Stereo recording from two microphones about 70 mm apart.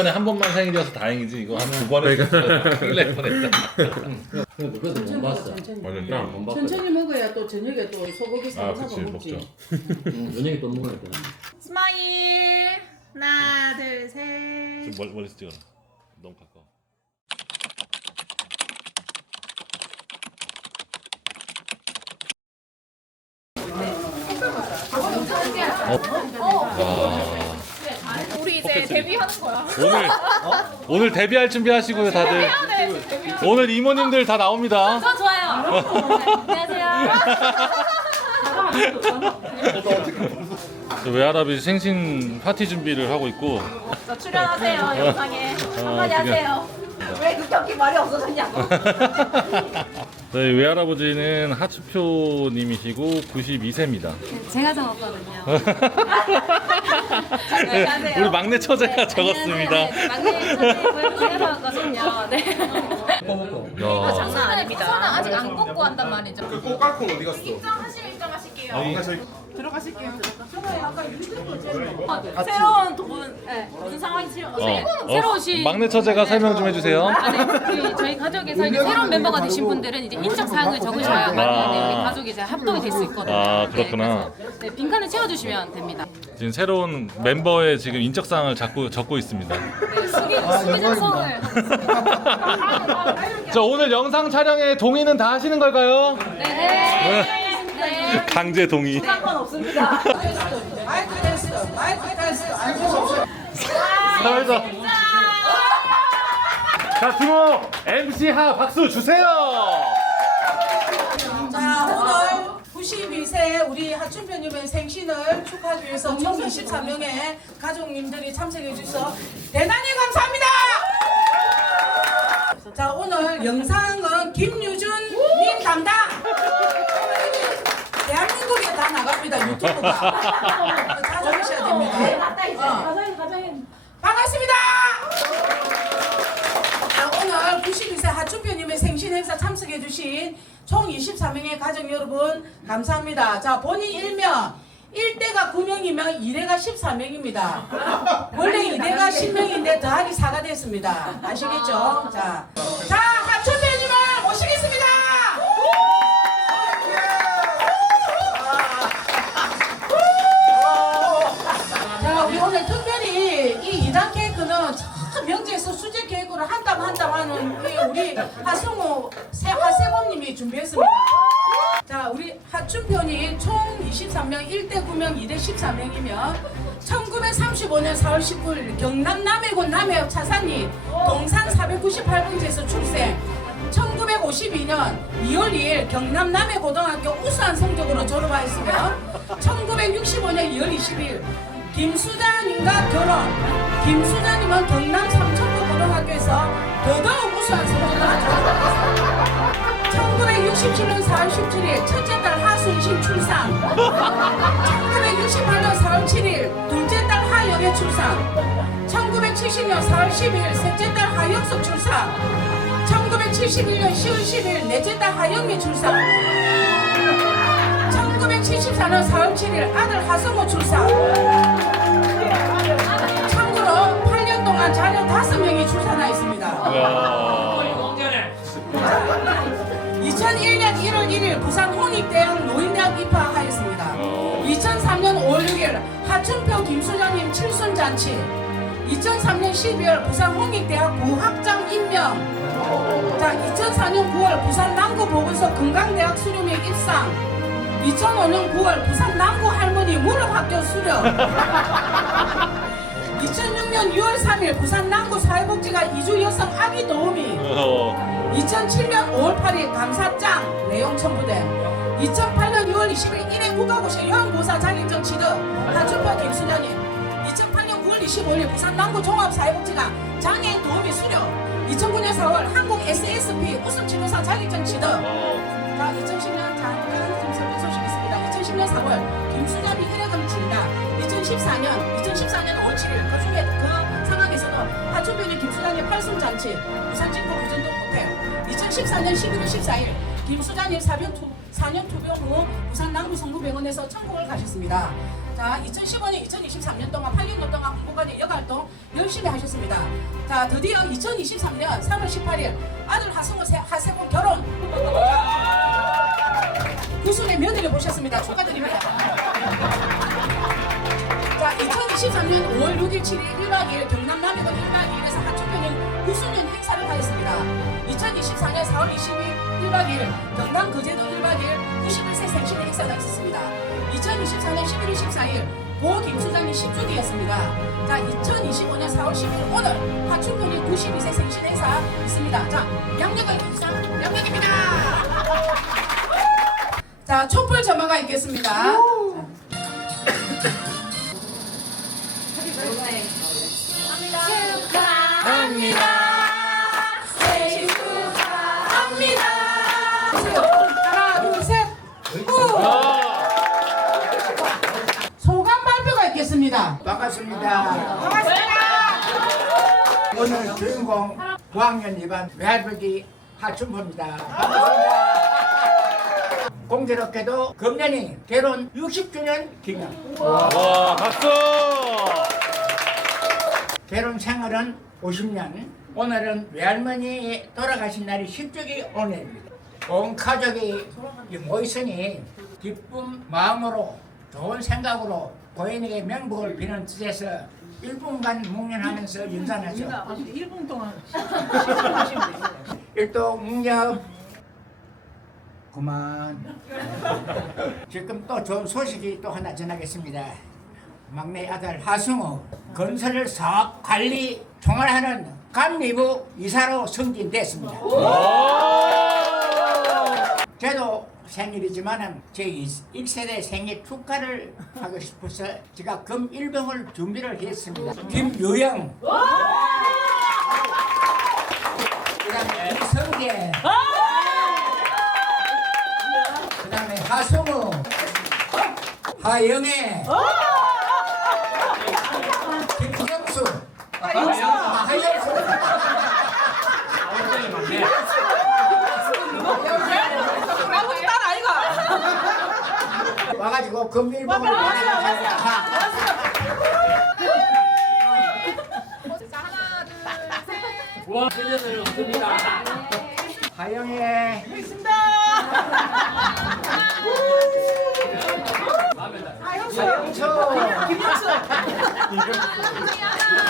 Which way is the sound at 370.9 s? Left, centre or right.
Centre.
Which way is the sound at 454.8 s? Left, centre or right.
Centre.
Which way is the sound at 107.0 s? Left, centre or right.
Right.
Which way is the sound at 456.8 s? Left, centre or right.
Left.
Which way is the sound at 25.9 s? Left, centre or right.
Centre.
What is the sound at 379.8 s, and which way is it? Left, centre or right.
A man's voice, centre.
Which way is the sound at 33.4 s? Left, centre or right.
Centre.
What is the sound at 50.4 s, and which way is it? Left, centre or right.
Speech, right.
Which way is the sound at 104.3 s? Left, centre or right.
Centre.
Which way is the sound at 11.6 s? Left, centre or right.
Right.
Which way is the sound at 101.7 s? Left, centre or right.
Left.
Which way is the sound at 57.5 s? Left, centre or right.
Centre.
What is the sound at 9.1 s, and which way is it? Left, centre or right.
Child singing, right.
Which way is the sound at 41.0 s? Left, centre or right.
Centre.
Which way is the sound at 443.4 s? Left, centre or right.
Centre.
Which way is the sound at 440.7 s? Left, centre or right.
Centre.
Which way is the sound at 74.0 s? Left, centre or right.
Centre.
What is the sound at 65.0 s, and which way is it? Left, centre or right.
Speech, left.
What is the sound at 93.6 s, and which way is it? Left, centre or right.
A man's voice, centre.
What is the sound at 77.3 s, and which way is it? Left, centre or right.
Speech, left.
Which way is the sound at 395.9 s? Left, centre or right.
Right.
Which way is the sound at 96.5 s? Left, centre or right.
Right.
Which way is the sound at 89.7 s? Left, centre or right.
Left.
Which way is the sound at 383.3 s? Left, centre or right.
Centre.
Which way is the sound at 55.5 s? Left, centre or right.
Right.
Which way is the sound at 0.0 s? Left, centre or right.
Centre.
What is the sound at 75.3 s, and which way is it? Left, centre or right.
Speech, centre.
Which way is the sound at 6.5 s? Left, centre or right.
Right.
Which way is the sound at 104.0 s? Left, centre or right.
Right.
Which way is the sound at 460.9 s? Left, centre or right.
Right.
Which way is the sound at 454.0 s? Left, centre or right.
Centre.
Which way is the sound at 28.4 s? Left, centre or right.
Right.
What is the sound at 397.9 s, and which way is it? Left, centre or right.
A man's voice, centre.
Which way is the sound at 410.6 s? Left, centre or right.
Centre.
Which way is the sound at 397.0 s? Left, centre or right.
Left.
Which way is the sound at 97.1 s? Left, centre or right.
Centre.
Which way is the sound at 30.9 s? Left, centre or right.
Centre.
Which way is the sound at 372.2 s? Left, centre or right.
Centre.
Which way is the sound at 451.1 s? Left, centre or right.
Left.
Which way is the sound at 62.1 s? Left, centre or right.
Left.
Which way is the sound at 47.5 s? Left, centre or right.
Centre.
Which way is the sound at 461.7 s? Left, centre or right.
Right.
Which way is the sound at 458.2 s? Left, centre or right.
Left.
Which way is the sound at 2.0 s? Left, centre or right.
Right.